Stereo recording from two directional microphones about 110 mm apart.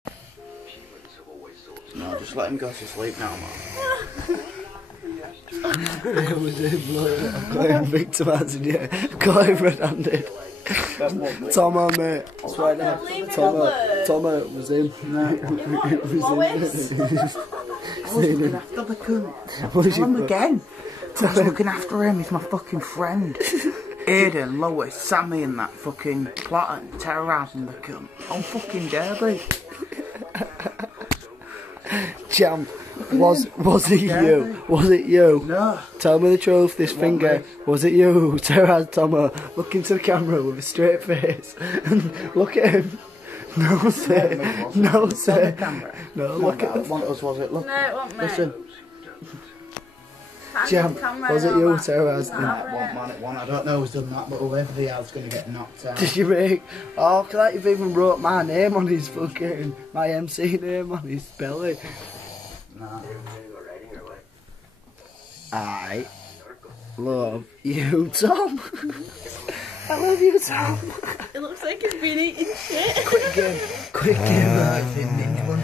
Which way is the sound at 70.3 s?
20° left (ahead or behind).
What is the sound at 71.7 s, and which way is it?
Speech, 40° right (ahead or behind).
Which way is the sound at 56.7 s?
5° right (ahead or behind).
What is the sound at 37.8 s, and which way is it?
Speech, 10° right (ahead or behind).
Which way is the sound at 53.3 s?
40° right (ahead or behind).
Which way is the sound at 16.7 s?
40° right (ahead or behind).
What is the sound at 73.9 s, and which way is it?
Speech, 15° left (ahead or behind).